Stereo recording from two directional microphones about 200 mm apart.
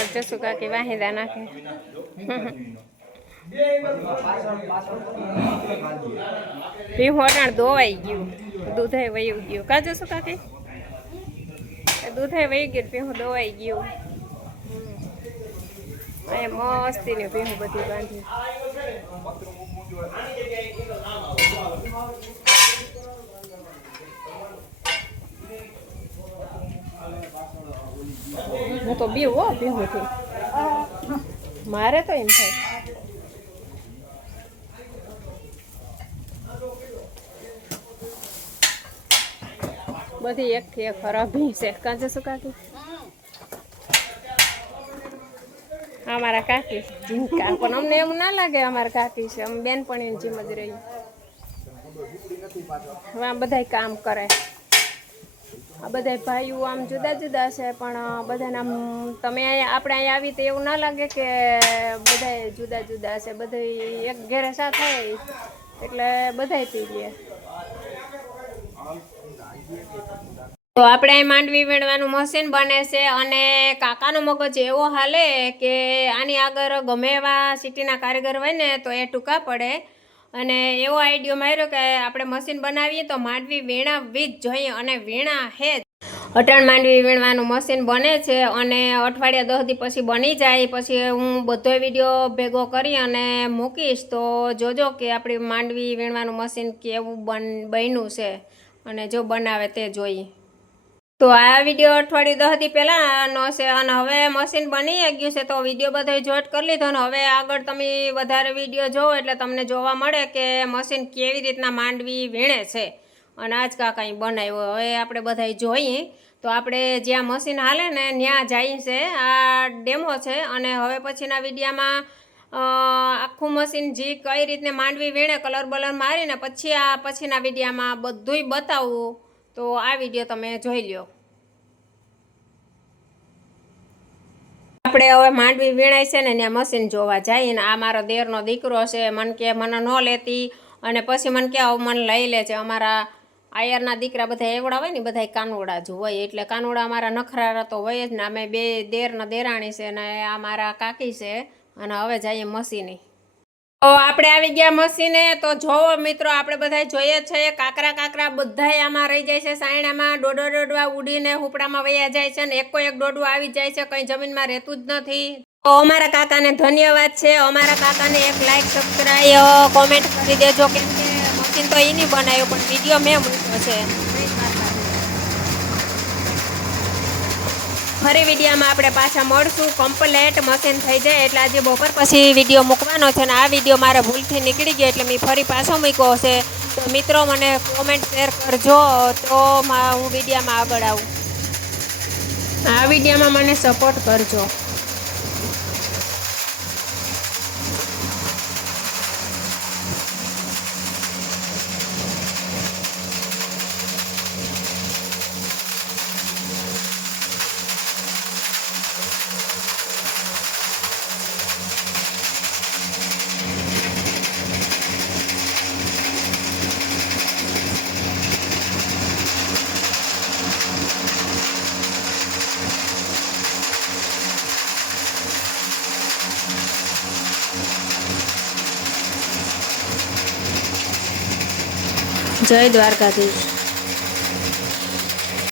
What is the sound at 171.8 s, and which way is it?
Speech, centre (ahead or behind).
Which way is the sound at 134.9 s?
15° left (ahead or behind).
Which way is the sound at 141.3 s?
Centre (ahead or behind).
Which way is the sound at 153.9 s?
10° left (ahead or behind).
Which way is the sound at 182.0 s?
Centre (ahead or behind).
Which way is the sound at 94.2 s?
5° left (ahead or behind).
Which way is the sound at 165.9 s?
55° left (ahead or behind).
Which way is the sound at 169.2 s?
Centre (ahead or behind).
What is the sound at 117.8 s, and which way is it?
Speech, 5° left (ahead or behind).